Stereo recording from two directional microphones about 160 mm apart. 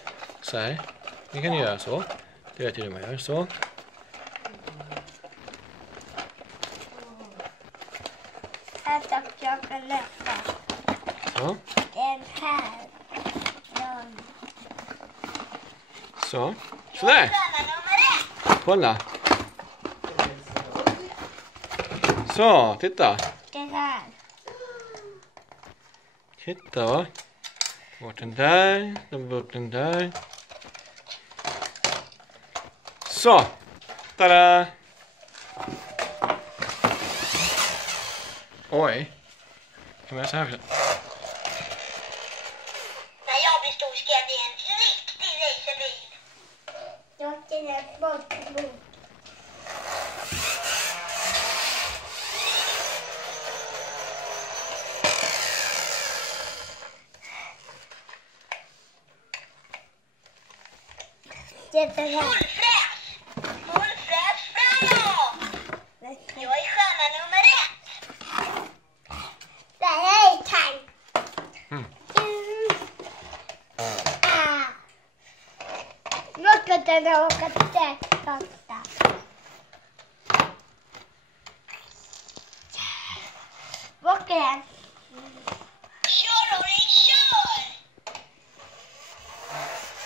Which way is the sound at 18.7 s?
5° right (ahead or behind).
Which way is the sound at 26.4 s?
10° right (ahead or behind).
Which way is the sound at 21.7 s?
5° right (ahead or behind).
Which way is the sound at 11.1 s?
30° right (ahead or behind).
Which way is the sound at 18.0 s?
15° right (ahead or behind).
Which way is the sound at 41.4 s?
45° right (ahead or behind).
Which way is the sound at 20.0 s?
20° right (ahead or behind).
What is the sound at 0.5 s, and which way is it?
Speech, 5° right (ahead or behind).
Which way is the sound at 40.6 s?
40° right (ahead or behind).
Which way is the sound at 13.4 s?
15° right (ahead or behind).